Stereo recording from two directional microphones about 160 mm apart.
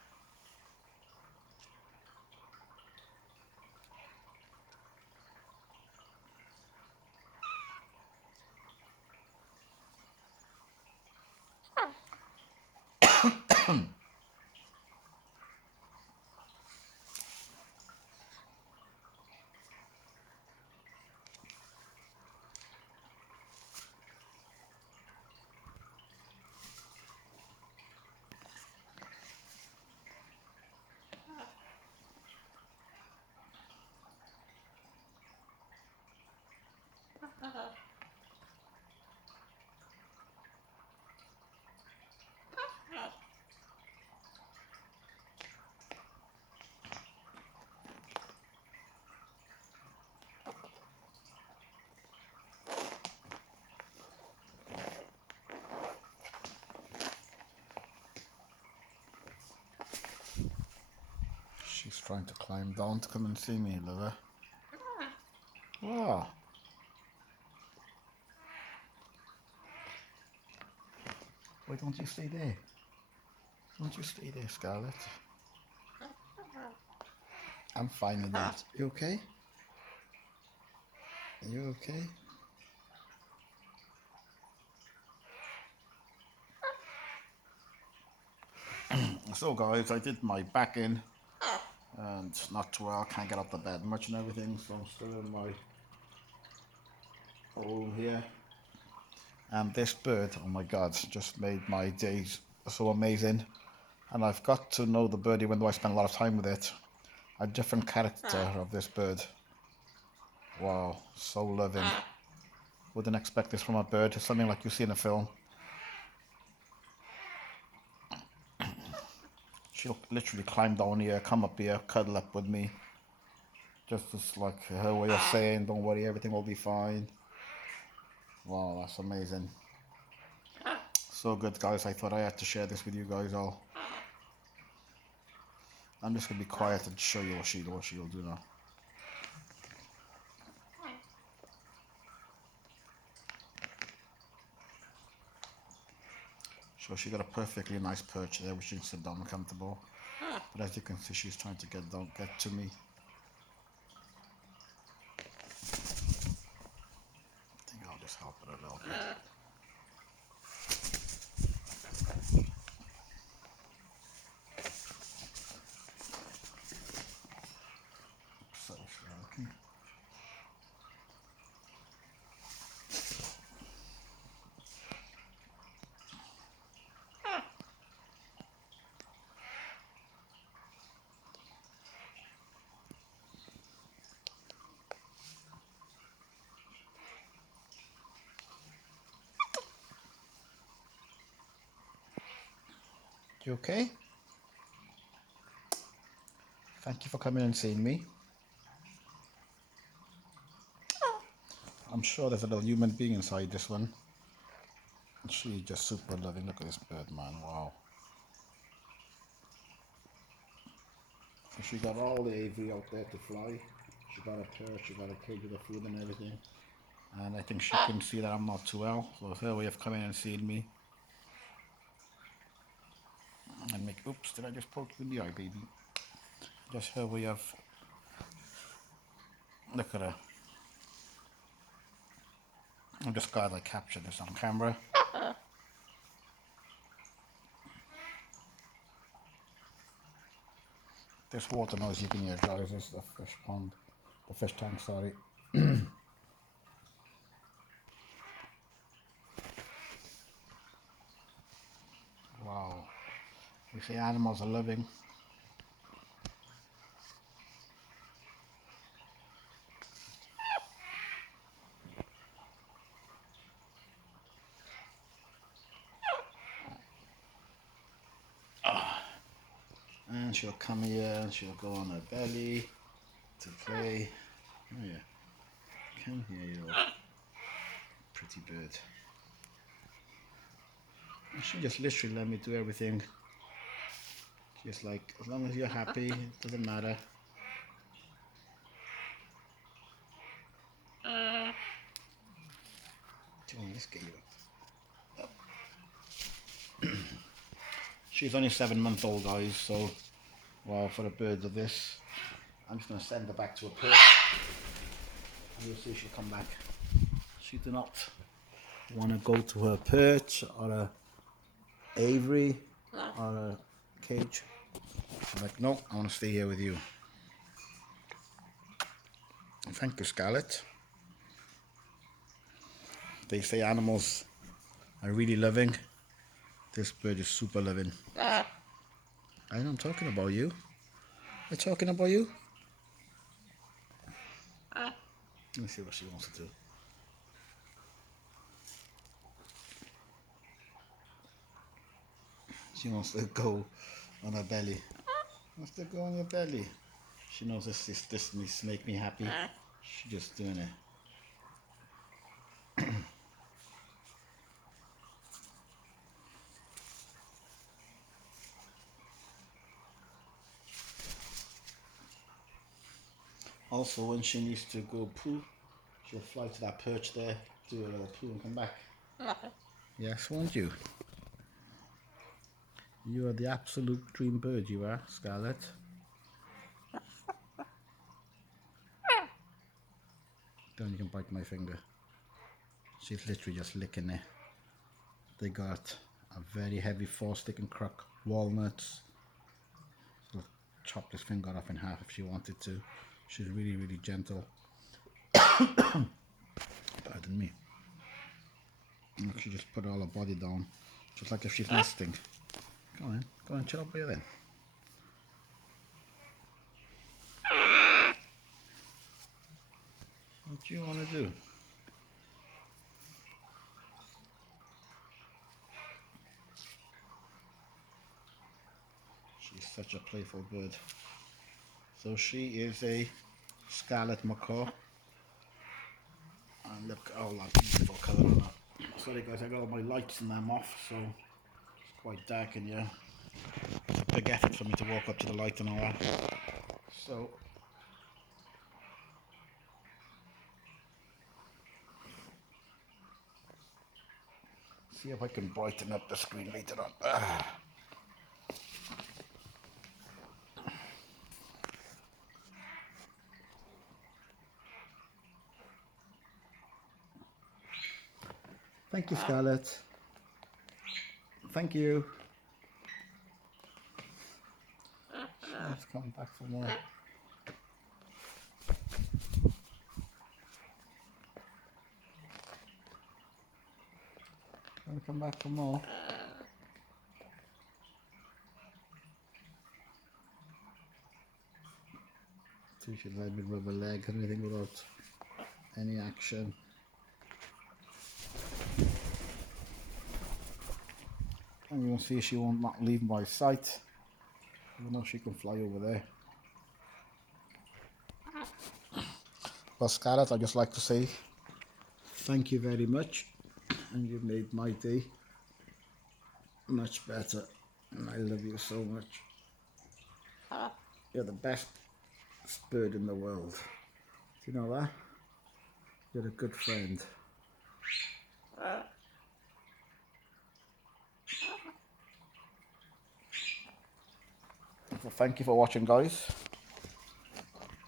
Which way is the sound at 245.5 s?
45° left (ahead or behind).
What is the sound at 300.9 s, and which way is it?
Speech, 5° right (ahead or behind).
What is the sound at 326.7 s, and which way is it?
Speech, 5° left (ahead or behind).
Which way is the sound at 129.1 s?
10° right (ahead or behind).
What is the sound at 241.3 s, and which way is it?
Speech, 10° left (ahead or behind).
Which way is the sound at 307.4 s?
20° right (ahead or behind).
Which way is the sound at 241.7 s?
25° left (ahead or behind).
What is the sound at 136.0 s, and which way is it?
Speech, centre (ahead or behind).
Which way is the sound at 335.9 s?
20° right (ahead or behind).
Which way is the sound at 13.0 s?
35° right (ahead or behind).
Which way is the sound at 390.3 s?
10° left (ahead or behind).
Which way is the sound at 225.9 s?
10° right (ahead or behind).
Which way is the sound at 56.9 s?
5° right (ahead or behind).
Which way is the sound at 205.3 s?
15° right (ahead or behind).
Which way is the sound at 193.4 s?
5° right (ahead or behind).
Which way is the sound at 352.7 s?
35° right (ahead or behind).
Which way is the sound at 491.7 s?
15° right (ahead or behind).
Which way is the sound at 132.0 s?
Centre (ahead or behind).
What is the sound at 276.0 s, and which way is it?
Speech, 20° right (ahead or behind).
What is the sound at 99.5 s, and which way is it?
Speech, 5° left (ahead or behind).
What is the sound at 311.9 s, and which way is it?
Speech, 25° right (ahead or behind).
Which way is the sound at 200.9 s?
5° left (ahead or behind).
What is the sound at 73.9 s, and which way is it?
Speech, centre (ahead or behind).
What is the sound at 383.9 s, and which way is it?
Speech, centre (ahead or behind).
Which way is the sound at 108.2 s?
20° left (ahead or behind).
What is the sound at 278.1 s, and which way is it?
Speech, 25° right (ahead or behind).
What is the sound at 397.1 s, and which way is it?
Speech, 15° right (ahead or behind).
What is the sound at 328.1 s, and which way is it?
Dog, 15° left (ahead or behind).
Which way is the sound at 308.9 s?
40° right (ahead or behind).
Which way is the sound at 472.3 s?
25° left (ahead or behind).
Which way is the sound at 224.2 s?
10° right (ahead or behind).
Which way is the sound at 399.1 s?
25° right (ahead or behind).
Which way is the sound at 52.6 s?
5° right (ahead or behind).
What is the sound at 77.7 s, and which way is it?
Speech, 20° right (ahead or behind).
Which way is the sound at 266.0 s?
5° right (ahead or behind).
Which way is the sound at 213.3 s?
40° right (ahead or behind).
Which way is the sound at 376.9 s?
15° left (ahead or behind).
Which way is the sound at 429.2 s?
60° right (ahead or behind).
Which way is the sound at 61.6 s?
10° right (ahead or behind).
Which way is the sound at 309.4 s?
55° right (ahead or behind).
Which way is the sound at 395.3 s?
25° right (ahead or behind).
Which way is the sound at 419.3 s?
15° right (ahead or behind).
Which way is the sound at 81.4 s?
25° right (ahead or behind).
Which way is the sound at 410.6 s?
15° right (ahead or behind).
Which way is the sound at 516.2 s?
15° right (ahead or behind).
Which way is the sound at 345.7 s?
25° right (ahead or behind).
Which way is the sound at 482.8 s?
30° right (ahead or behind).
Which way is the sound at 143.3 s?
20° left (ahead or behind).